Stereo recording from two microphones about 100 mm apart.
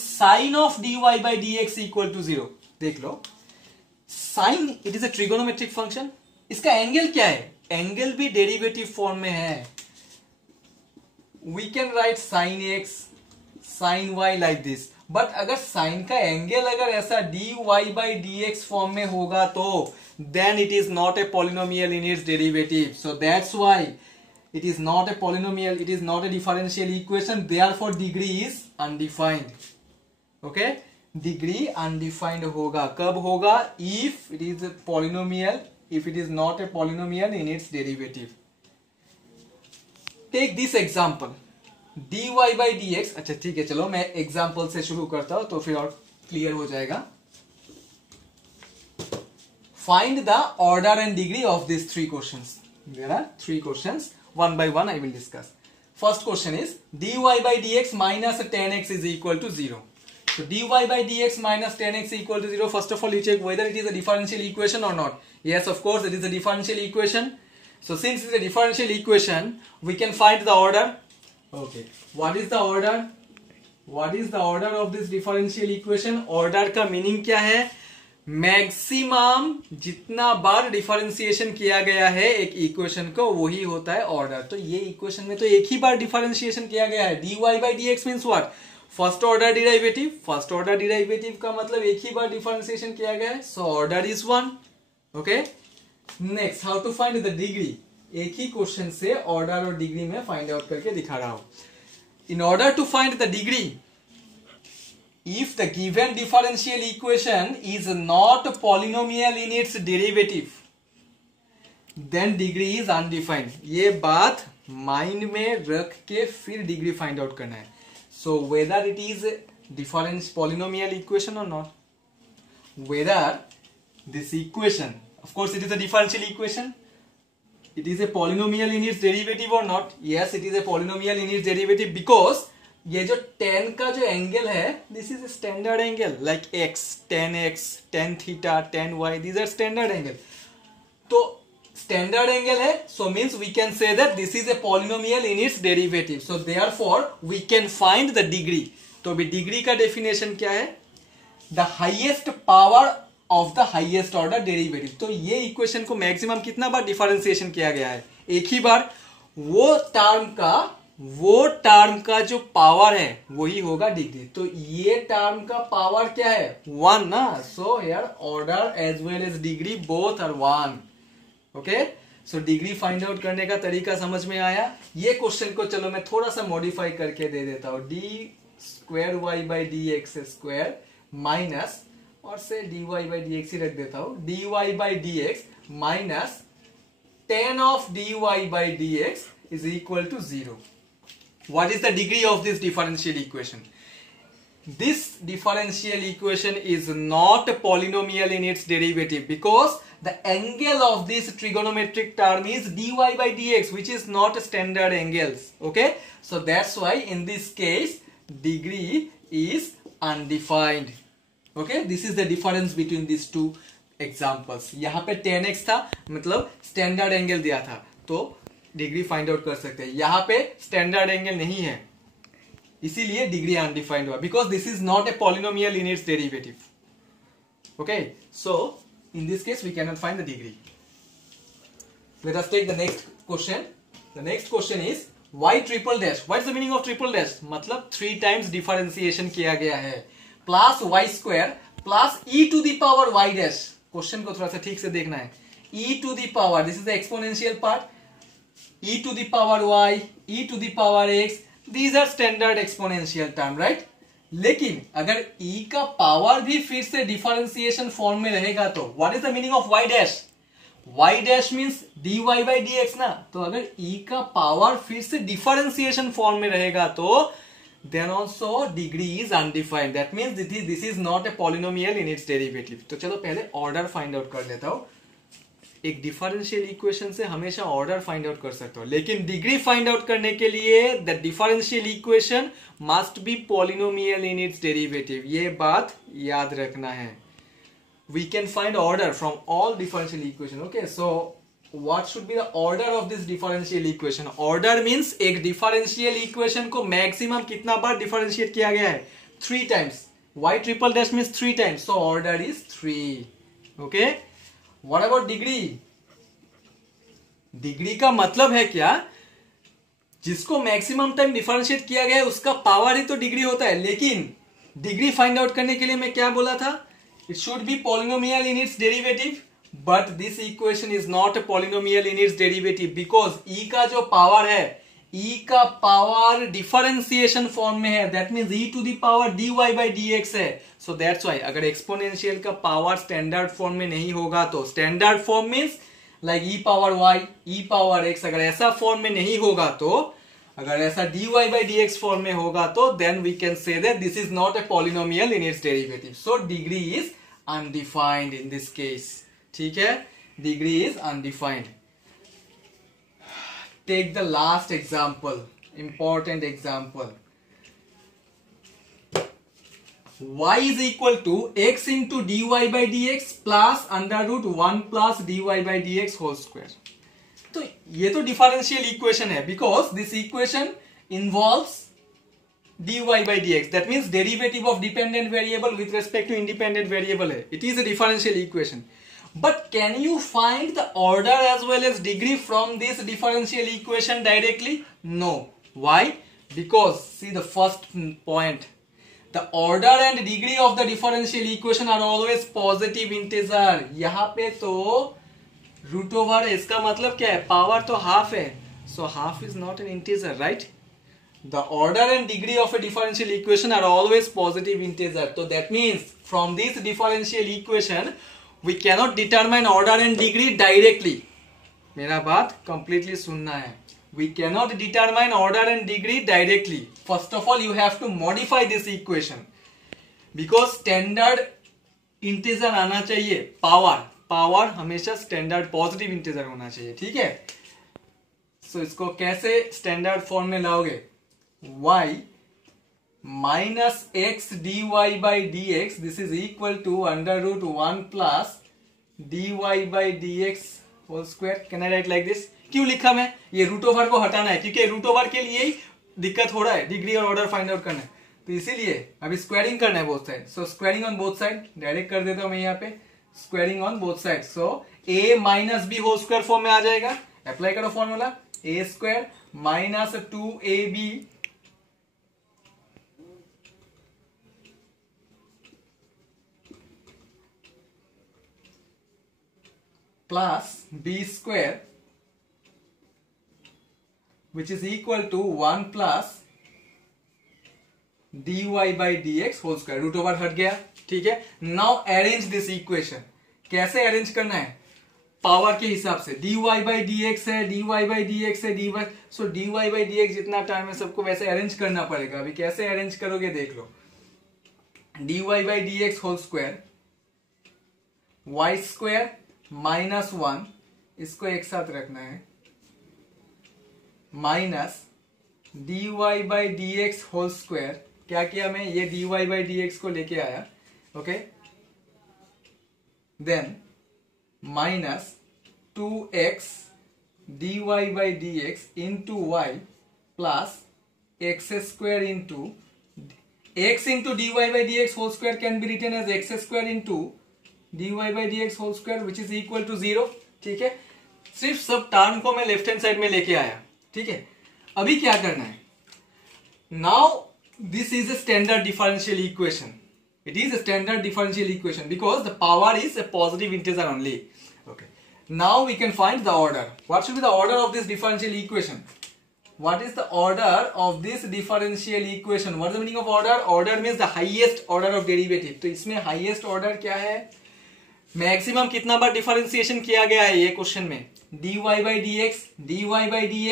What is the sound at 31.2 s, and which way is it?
Speech, 5° right (ahead or behind).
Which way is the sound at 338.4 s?
15° left (ahead or behind).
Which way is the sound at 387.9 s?
20° left (ahead or behind).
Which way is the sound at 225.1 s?
15° right (ahead or behind).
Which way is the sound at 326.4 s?
15° left (ahead or behind).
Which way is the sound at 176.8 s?
30° left (ahead or behind).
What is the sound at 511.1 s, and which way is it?
Speech, 15° left (ahead or behind).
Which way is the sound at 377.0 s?
20° left (ahead or behind).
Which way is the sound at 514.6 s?
20° left (ahead or behind).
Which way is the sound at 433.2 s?
25° left (ahead or behind).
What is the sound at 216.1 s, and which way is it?
Speech, 25° left (ahead or behind).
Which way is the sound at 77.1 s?
25° right (ahead or behind).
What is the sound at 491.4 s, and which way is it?
Speech, 15° left (ahead or behind).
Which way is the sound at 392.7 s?
10° left (ahead or behind).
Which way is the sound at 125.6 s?
5° right (ahead or behind).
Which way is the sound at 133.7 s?
15° left (ahead or behind).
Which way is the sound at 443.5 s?
15° left (ahead or behind).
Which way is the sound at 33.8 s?
10° right (ahead or behind).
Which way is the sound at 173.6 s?
5° right (ahead or behind).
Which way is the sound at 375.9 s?
Centre (ahead or behind).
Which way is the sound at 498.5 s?
20° left (ahead or behind).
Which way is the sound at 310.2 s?
25° left (ahead or behind).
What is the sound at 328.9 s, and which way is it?
Speech, 10° left (ahead or behind).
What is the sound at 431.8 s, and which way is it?
Speech, 15° left (ahead or behind).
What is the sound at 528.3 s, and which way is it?
Speech, 10° left (ahead or behind).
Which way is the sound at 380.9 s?
5° left (ahead or behind).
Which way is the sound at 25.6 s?
35° right (ahead or behind).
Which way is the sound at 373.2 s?
Centre (ahead or behind).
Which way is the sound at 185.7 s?
55° left (ahead or behind).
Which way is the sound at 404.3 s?
30° left (ahead or behind).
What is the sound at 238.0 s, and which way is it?
Speech, 15° right (ahead or behind).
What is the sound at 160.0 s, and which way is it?
Speech, 50° left (ahead or behind).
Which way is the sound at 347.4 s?
25° left (ahead or behind).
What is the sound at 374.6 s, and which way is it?
Speech, 20° left (ahead or behind).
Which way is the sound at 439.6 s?
15° left (ahead or behind).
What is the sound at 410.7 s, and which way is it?
Speech, 15° left (ahead or behind).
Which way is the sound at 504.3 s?
15° left (ahead or behind).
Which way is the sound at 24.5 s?
25° right (ahead or behind).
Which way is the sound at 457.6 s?
20° left (ahead or behind).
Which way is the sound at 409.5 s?
30° left (ahead or behind).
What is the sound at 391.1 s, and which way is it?
Speech, 5° right (ahead or behind).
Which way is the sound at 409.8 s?
45° left (ahead or behind).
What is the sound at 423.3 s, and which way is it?
Speech, 5° right (ahead or behind).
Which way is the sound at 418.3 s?
Centre (ahead or behind).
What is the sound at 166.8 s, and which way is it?
Speech, centre (ahead or behind).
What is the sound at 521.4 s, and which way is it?
Speech, 15° left (ahead or behind).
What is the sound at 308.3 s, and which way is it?
Speech, 15° left (ahead or behind).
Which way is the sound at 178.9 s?
35° left (ahead or behind).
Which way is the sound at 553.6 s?
10° left (ahead or behind).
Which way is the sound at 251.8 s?
20° right (ahead or behind).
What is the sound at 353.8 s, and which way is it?
Speech, 30° left (ahead or behind).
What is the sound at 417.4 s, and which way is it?
Speech, 20° left (ahead or behind).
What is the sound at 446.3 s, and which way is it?
Speech, 5° right (ahead or behind).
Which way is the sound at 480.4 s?
Centre (ahead or behind).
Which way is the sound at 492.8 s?
15° left (ahead or behind).